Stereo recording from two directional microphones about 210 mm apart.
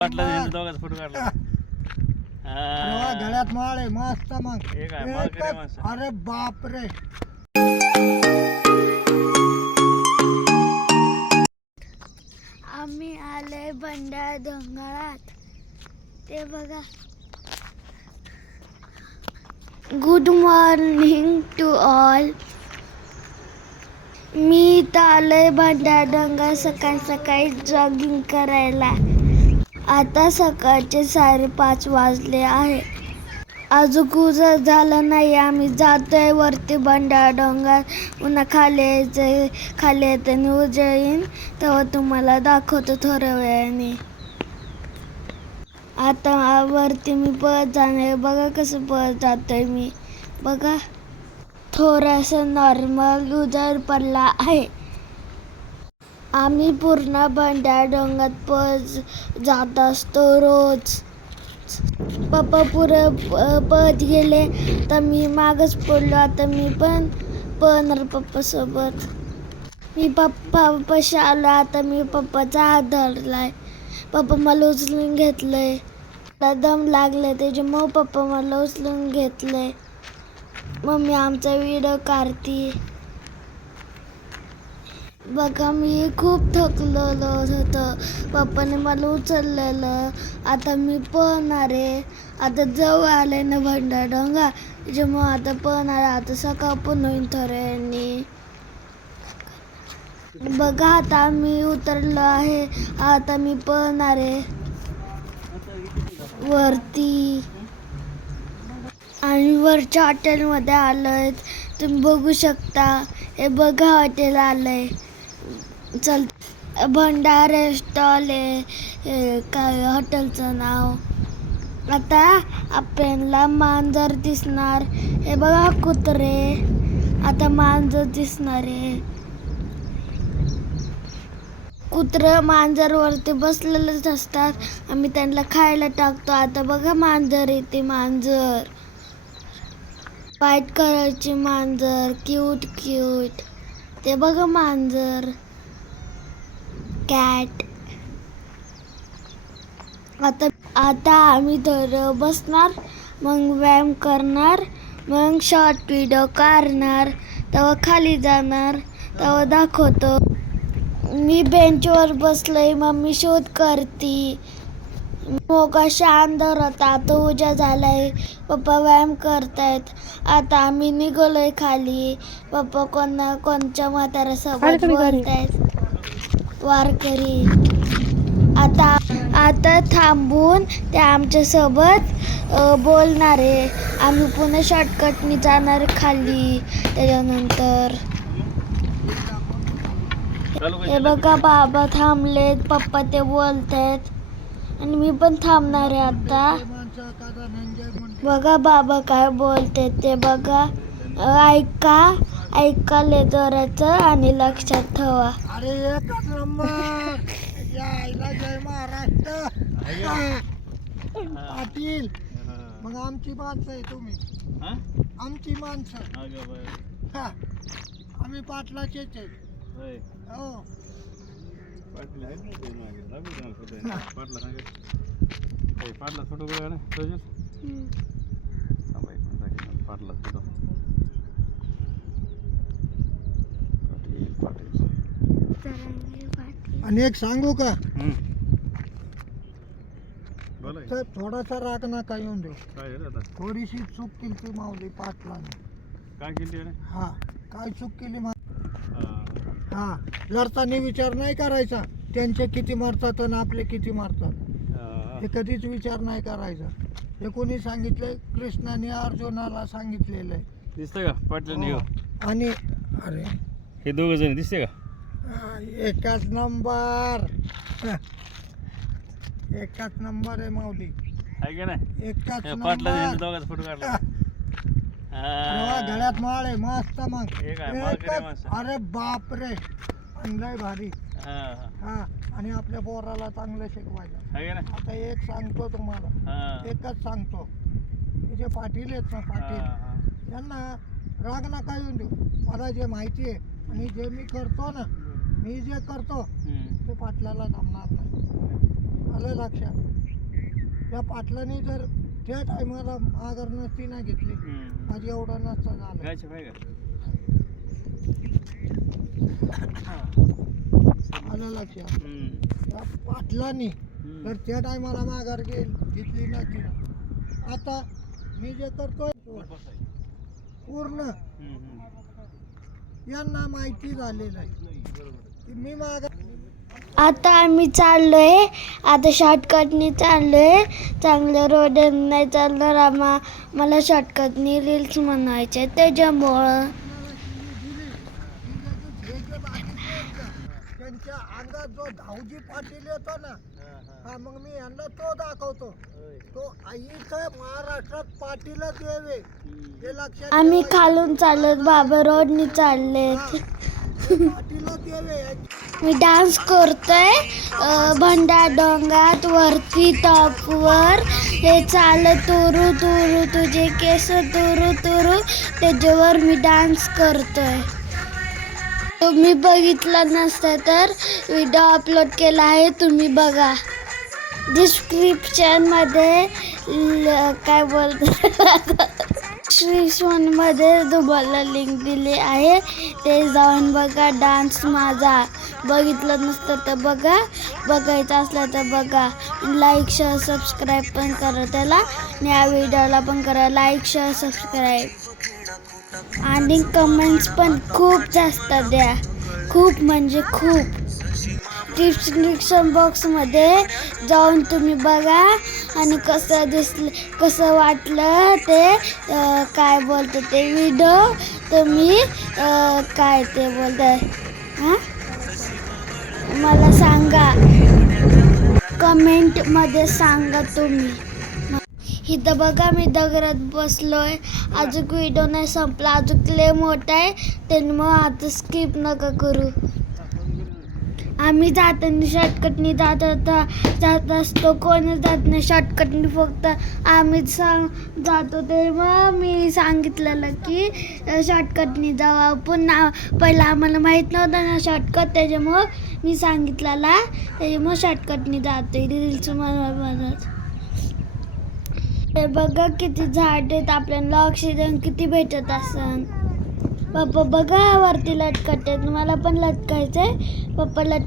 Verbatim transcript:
Photo काढला गळ्यात माळ आहे मस्त मग अरे बाप रे आम्ही आले बंडाळ डोंगरात ते बघा. Good morning to all. मी तर आले बंडाळ डोंगर सकाळी सकाळी जॉगिंग करायला. आता सकाळचे साडेपाच वाजले आहे. अजून गुजर झालं नाही. आम्ही जातोय वरती बंडाळ डोंगर. पुन्हा खाली यायचं. खाली येताना उजेड येईन तेव्हा तुम्हाला दाखवतो थोड्या वेळाने. आता वरती मी पळत जाणार. बघा कसं पळत जातोय मी. बघा थोडंसं नॉर्मल उजेड पडला आहे. आम्ही पूर्ण बंडाळ डोंगरात पळत जात असतो रोज. पप्पा पुढं पळत गेले तर मी मागच पडलो. आता मी पण पळणार पप्पासोबत. मी पप्पापाशी आलो. आता मी पप्पाचा हात धरलाय. पप्पा मला उचलून घेतलंय. मला दम लागले त्याच्यामुळे पप्पा मला उचलून घेतलंय. मम्मी आमचा व्हिडिओ काढते. बघा मी खूप थकलेलो होतं. पप्पाने मला उचललेलं. आता मी पळणार आहे. आता जवळ आले ना बंडाळ डोंगर त्याच्यामुळे आता पळणार. आता सकाळ पण होईल थोड्यानी. बघा आता मी उतरलो आहे. आता मी पळणार आहे वरती. आणि वरच्या हॉटेलमध्ये आलोय. तुम्ही बघू शकता. हे बघा हॉटेल आलंय. चल भंडार रेस्टॉल आहे काय हॉटेलचं नाव. आता आपल्याला मांजर दिसणार. हे बघा कुत्रे. आता मांजर दिसणार आहे. कुत्रं मांजरवरती बसलेलेच असतात. आम्ही त्यांना खायला टाकतो. आता बघा मांजर येते. मांजर व्हाईट कलरची मांजर क्यूट क्यूट. ते बघा मांजर कॅट. आता आता आम्ही थोडं बसणार मग व्यायाम करणार मग शॉर्ट व्हिडिओ काढणार तेव्हा खाली जाणार तेव्हा दाखवतो. मी बेंचवर बसलोय. मम्मी शोध करती. मोगाशी अंधार होता. आता उजा झालाय. पप्पा व्यायाम करतायत. आता आम्ही निघालोय खाली. पप्पा कोणा कोणच्या म्हाताऱ्यासोबत बोलतायत वारकरी. आता आता थांबून ते आमच्यासोबत बोलणार आहे. आम्ही पुन्हा शॉर्टकटनी जाणार खाली. त्याच्यानंतर हे बघा बाबा थांबलेत. पप्पा ते बोलतायत आणि मी पण थांबणार आहे आता. बघा बाबा काय बोलते ते बघा. ऐका ऐका ले जोराचं आणि लक्षात ठेवा. अरे एकच नंबर. यायला जय महाराष्ट्र पाटील. मग आमची माणसं आहे तुम्ही. आमची माणसं आम्ही पाटलाचेच आहे. हो पाटला फोटो काढा. पाटला फोटो आणि एक सांगू का तर थोडासा राग नका येऊन देऊ. काय आता थोडीशी चूक केली ती माऊली पाटलाने. काय केली? हा काय चूक केली? हा लढताना विचार नाही करायचा त्यांचे किती मारतात आणि आपले किती मारतात हे कधीच विचार नाही करायचा. हे कोणी सांगितलंय? कृष्णाने अर्जुनाला सांगितलेलं आहे. दिसतंय का पाटलाने? आणि अरे हे दोघ जण दिसते का? एकाच नंबर एकाच नंबर आहे माऊली. आहे का नाही? एकाच नंबर. दोघांचा फोटो काढला. गळ्यात माळ आहे मस्त. मग अरे बाप रे लय भारी. हा आणि आपल्या पोराला चांगलं शिकवायचं. आता एक सांगतो तुम्हाला, एकच सांगतो. जे पाटील आहेत ना पाटील यांना राग नका येऊन देऊ. मला जे माहिती आहे आणि जे मी करतो ना मी जे करतो ते पाटलाला जमणार नाही. आलं लक्षात? या पाटलाने जर त्या टायमाला आगर नसती ना घेतली माझी एवढं नसतं झालं. आलं लक्षात? या पाटलाने जर त्या टायमाला माघार घेतली नसती ना आता मी जे करतोय पूर्ण यांना माहिती झालेलं आहे की मी माघार. आता आम्ही चाललोय, आता शॉर्टकटनी चाललोय. चांगलं रोड नाही चाललं आम्हा मला शॉर्टकटनी रील्स बनवायचे त्याच्यामुळं. त्यांच्या अंगात जो धावजी पाटील येतो ना हा मग मी यांना तो दाखवतो. तो इथं महाराष्ट्रात पाटीलच येवे हे लक्षात. आम्ही खालून चालत बाबा रोडनी चालले. पाटीलच येवे. मी डान्स करतोय भंडा डोंगात वरती टॉपवर. हे चालत तुरू तुरू तुझे केस तुरू तुरू त्याच्यावर मी डान्स करतोय. तुम्ही बघितलं नसतं तर व्हिडिओ अपलोड केला आहे तुम्ही बघा. डिस्क्रिप्शनमध्ये काय बोलतो डिस्क्रिप्शनमध्ये तुम्हाला लिंक दिली आहे ते जाऊन बघा. डान्स माझा बघितलं नसतं तर बघा, बघायचं असलं तर बघा. लाईक शेअर सबस्क्राईब पण करा त्याला आणि या व्हिडिओला पण करा लाईक शेअर सबस्क्राईब आणि कमेंट्स पण खूप जास्त द्या. खूप म्हणजे खूप. डिस्क्रिप्शन बॉक्समध्ये जाऊन तुम्ही बघा आणि कसं दिसलं कसं वाटलं ते काय बोलतं ते व्हिडिओ तुम्ही काय ते बोलताय हां मला सांगा कमेंटमध्ये सांगा तुम्ही. इथं बघा मी दगडात बसलोय. अजून व्हिडिओ नाही संपला, अजून लय मोठा आहे ते मग आता स्किप नका करू. आम्ही जाताना शॉर्टकटनी जात होता जात असतो कोणच जात नाही शॉर्टकटनी फक्त आम्हीच सांग जातो. ते मग मी सांगितलेलं की शॉर्टकटनी जाऊ. पुन्हा पहिला आम्हाला माहीत नव्हतं ना शॉर्टकट त्याच्यामुळं मी सांगितलेला त्याच्यामुळं शॉर्टकटनी जातो रील्स बनवत. हे बघा किती झाड आहेत आपल्याला ऑक्सिजन किती भेटत असन. पप्पा बघा वरती लटकत आहेत मला पण लटकायचं आहे. पप्पा लट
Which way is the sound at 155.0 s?
30° right (ahead or behind).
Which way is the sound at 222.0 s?
10° right (ahead or behind).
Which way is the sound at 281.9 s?
10° left (ahead or behind).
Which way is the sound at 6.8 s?
Centre (ahead or behind).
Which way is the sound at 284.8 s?
15° left (ahead or behind).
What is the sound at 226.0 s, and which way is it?
Speech, 25° right (ahead or behind).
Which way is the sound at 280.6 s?
5° right (ahead or behind).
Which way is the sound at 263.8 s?
35° right (ahead or behind).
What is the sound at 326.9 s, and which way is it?
Speech, 35° right (ahead or behind).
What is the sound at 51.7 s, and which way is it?
A child's voice, 25° right (ahead or behind).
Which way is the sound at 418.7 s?
30° right (ahead or behind).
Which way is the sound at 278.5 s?
15° left (ahead or behind).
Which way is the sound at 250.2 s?
35° left (ahead or behind).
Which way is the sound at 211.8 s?
15° left (ahead or behind).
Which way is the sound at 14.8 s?
10° left (ahead or behind).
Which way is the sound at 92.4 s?
35° right (ahead or behind).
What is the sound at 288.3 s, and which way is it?
Speech, 15° left (ahead or behind).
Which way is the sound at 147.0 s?
35° right (ahead or behind).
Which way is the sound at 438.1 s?
35° right (ahead or behind).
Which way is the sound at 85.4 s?
35° right (ahead or behind).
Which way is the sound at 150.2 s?
30° right (ahead or behind).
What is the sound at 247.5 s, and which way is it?
A woman's voice, 20° left (ahead or behind).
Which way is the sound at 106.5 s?
30° right (ahead or behind).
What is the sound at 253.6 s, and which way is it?
Speech, 35° left (ahead or behind).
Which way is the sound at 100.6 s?
35° right (ahead or behind).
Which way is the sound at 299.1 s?
20° left (ahead or behind).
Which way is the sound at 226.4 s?
15° right (ahead or behind).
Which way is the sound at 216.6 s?
Centre (ahead or behind).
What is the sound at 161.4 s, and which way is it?
Child singing, 30° right (ahead or behind).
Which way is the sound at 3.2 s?
20° left (ahead or behind).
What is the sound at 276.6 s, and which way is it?
Speech, 15° left (ahead or behind).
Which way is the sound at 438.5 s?
45° right (ahead or behind).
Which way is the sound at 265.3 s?
55° left (ahead or behind).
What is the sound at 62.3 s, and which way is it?
Child singing, 35° right (ahead or behind).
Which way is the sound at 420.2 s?
10° right (ahead or behind).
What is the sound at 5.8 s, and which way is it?
Speech, 15° left (ahead or behind).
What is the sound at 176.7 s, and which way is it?
Child singing, 25° right (ahead or behind).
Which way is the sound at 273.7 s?
20° left (ahead or behind).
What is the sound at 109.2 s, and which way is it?
Speech, 35° right (ahead or behind).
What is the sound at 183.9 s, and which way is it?
Speech, 55° right (ahead or behind).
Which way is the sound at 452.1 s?
25° right (ahead or behind).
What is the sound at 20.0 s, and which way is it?
Child singing, 40° right (ahead or behind).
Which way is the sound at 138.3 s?
30° right (ahead or behind).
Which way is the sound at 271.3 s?
5° right (ahead or behind).